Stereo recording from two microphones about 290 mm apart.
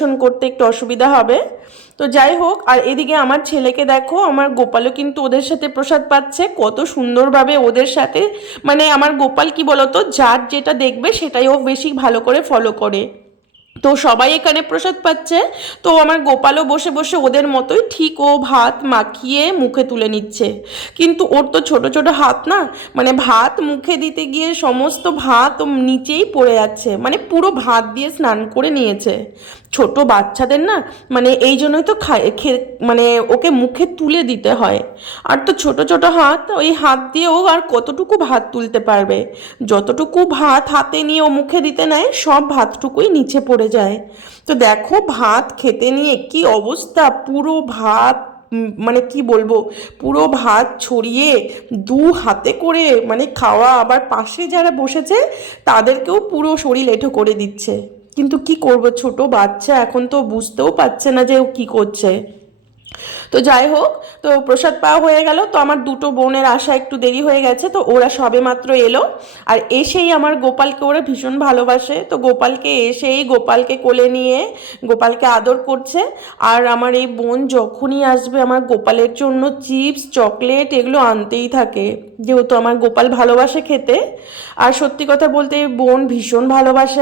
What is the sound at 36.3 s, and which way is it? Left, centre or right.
A woman's voice, centre.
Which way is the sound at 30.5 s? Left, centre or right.
Centre.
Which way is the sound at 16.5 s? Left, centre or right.
Left.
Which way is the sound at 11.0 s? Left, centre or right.
Centre.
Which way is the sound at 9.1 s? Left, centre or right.
Centre.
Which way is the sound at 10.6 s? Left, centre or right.
Centre.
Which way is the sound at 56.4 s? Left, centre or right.
Centre.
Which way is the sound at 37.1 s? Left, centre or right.
Centre.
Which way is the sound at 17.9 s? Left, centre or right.
Centre.